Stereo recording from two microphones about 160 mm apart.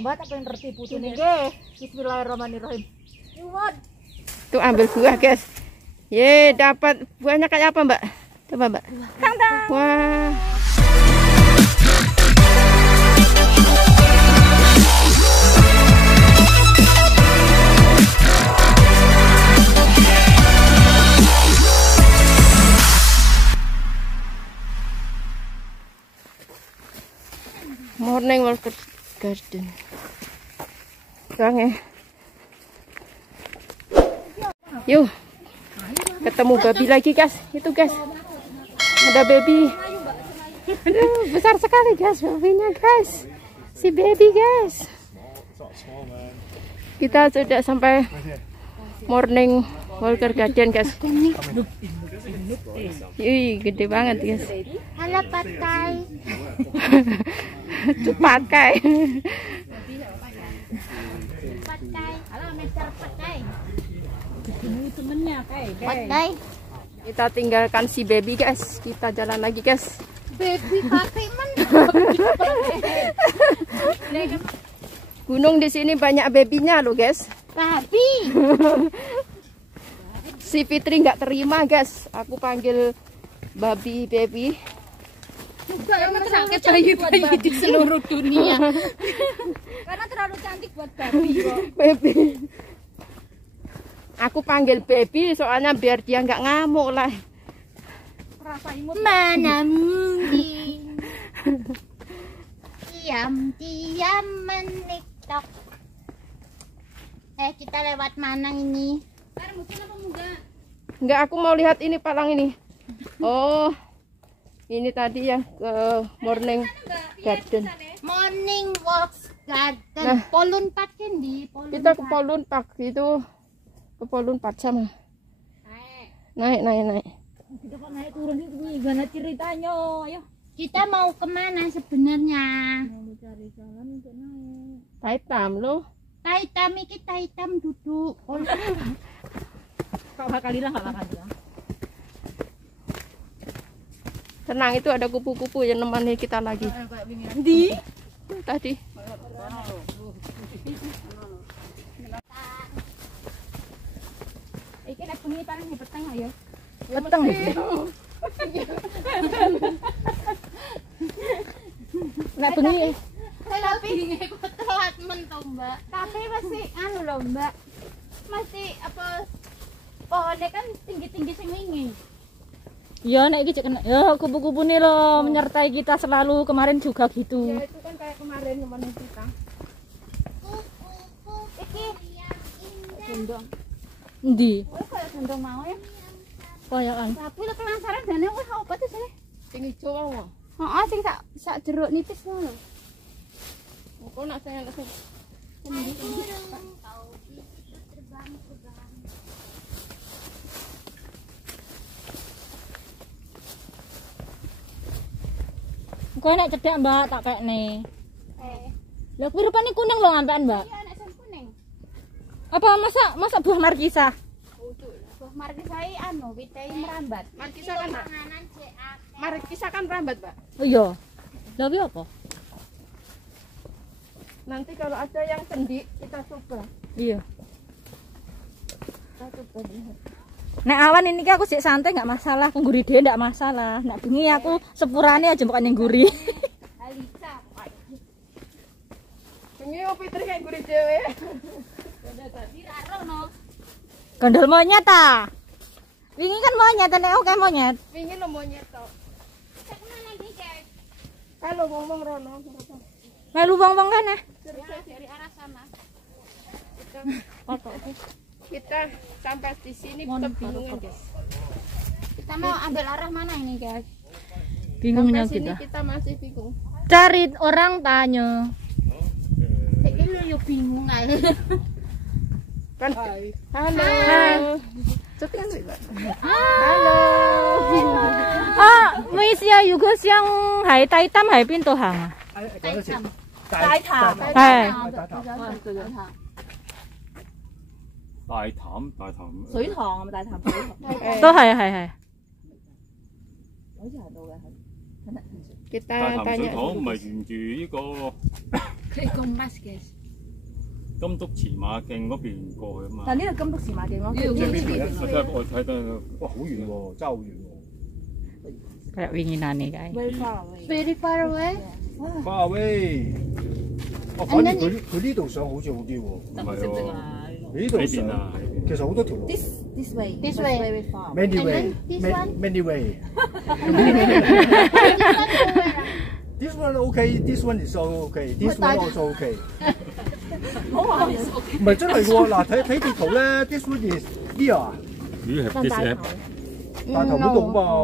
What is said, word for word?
Mbak tak pengen tertipu tuh nih. Bismillahirrahmanirrahim. Tuh ambil buah guys. Ye, dapat buahnya kayak apa Mbak? Coba Mbak. Wah. Morning Walker Garden. Bang yuk ketemu babi lagi guys. Itu guys ada baby. Aduh, besar sekali guys babinya guys. Si baby guys. Kita sudah sampai Morning Walker Garden guys. Ih, gede banget guys. Halo pakai. Itu pakai. Pakai. Halo meter pakai. Ini temennya pakai. Kita tinggalkan si baby guys. Kita jalan lagi guys. Baby pakai mana? Gunung di sini banyak babynya loh guys. Babi. Si Fitri nggak terima guys. Aku panggil babi baby. Karena terlalu cantik buat babi di seluruh dunia. Karena terlalu cantik buat babi. Baby. Aku panggil baby soalnya biar dia nggak ngamuk lah. Mana mungkin diam-diam meniktok. Eh kita lewat mana ini? Enggak, aku mau lihat ini palang ini. Oh. Ini tadi yang ke Morning Garden. Morning Walks Garden. Nah, Polun Park kan di Polun kita ke Polun Park itu ke Polun Park sama. Naik, naik, naik. Kita kok naik turun itu gimana ceritanya? Ayo. Kita mau kemana sebenarnya? Mau cari jalan untuk naik. Taitam loh. Taitam iki Taitam duduk. Kau kali lah enggak bakal. Tenang, itu ada kupu-kupu yang nemani kita lagi. Di tadi. Iki nek bengi paling peteng ayo. Peteng iki. Nek bengi tapi kok telat men to, Mbak. Tapi masih anu lho, Mbak. Masih apa pohonnya kan tinggi-tinggi sing wingi. Ya nek iki kena. Ya kupu-kupu nih loh menyertai kita selalu, kemarin juga gitu. Ya itu kan kayak kemarin kemarin kita. Iki gendong. Endi? Kowe koyo gendong mau ya. Koyokan. Tapi lek penasaran dene kowe apa tuh sih? Sing ijo wae. Heeh, sing sak sak jeruk nipis ngono. Kok nak saya nak sing endi tahu itu terbang terbang. Kowe nek cedhak Mbak tak pekne. Eh. Lha kuwi rupane kuning lho ngampekan Mbak. Iya nek sing kuning. Apa masa masa buah markisa? Buah markisa iki anu wite merambat. Markisa kan panganan cek akeh. Markisa kan merambat, Mbak. Oh iya. Lha kuwi apa? Nanti kalau ada yang sendi kita coba. Iya. Kita coba lihat. Nek awan ini aku sik santai nggak masalah, ngguri dhewe ndak masalah. Nek bengi aku sepurane aja bukan ngguri. Alisa, bengi opo Fitri kayak ngguri dhewe. Tadi ora ono. Gandol monyet ta? Wingi kan monyet, nek aku kayak monyet. Wingi lo monyet to. Cek mana iki, Cek? Kalau wong-wong rono. Melu wong-wong kene. Dari arah sana. Kita, kita sampai di sini kebingungan, guys. Kita mau ambil arah mana ini, guys? Bingungnya kita. Kita masih bingung. Cari orang tanya. Iki lu yo bingung ae. Kan. Halo. Halo. Ah, mấy xe有个像海带蛋海边都行啊。带蛋。大潭，係大潭，大潭水塘係咪大潭水塘？都係係係。好似係到嘅，係。大潭水塘唔係沿住呢個金督馳馬徑嗰邊過去啊嘛。但呢個金督馳馬徑咯，呢邊咧，我真係我睇到，哇，好遠喎，真係好遠喎。Kayak winginan nih guys. Very far away. Very far away. Far away. 我反而佢佢呢度上好似好啲喎，唔係喎，呢度上其實好多條路。This this way, this way, very far. Many way, many way. This one okay, this one is okay, this one also okay. 唔係真係喎，嗱睇睇地圖咧 ，this one is here 啊。咦係 this app？大頭嗰度嘛。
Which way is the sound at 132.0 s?
90° right.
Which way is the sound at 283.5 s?
45° left (ahead or behind).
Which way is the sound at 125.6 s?
35° right (ahead or behind).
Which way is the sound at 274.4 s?
35° left (ahead or behind).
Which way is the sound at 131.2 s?
80° right.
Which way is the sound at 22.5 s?
Centre (ahead or behind).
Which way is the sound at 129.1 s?
35° right (ahead or behind).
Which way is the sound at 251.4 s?
20° right (ahead or behind).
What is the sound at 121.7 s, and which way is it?
Speech, 20° right (ahead or behind).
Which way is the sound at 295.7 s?
50° left (ahead or behind).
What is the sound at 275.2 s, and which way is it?
Speech, 20° left (ahead or behind).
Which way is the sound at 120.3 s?
60° right (ahead or behind).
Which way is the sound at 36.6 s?
10° right (ahead or behind).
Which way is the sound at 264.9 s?
5° left (ahead or behind).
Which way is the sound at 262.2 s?
25° right (ahead or behind).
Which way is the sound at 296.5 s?
Centre (ahead or behind).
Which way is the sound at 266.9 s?
20° right (ahead or behind).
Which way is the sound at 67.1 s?
15° left (ahead or behind).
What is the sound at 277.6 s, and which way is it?
Speech, 20° right (ahead or behind).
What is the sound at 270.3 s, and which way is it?
A woman's voice, 90° left.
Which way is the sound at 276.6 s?
20° left (ahead or behind).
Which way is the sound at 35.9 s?
Centre (ahead or behind).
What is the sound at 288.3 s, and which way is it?
Speech, 15° left (ahead or behind).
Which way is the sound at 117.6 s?
45° right (ahead or behind).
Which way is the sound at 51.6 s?
70° right (ahead or behind).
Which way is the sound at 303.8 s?
25° right (ahead or behind).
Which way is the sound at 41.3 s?
5° right (ahead or behind).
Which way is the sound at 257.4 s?
20° right (ahead or behind).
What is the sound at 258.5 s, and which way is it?
Speech, 60° left (ahead or behind).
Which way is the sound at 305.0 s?
35° right (ahead or behind).